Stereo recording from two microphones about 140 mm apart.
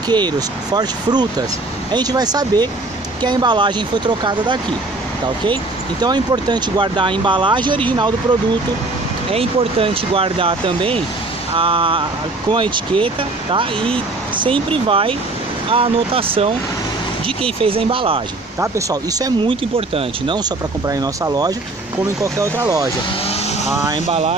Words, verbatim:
queiros, forte frutas, a gente vai saber que a embalagem foi trocada daqui, tá ok? Então é importante guardar a embalagem original do produto, é importante guardar também a, com a etiqueta, tá? E sempre vai a anotação de quem fez a embalagem, tá, pessoal? Isso é muito importante, não só para comprar em nossa loja, como em qualquer outra loja. A embalagem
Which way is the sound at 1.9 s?
30° right (ahead or behind).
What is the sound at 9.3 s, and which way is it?
Speech, 45° right (ahead or behind).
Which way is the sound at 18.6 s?
25° right (ahead or behind).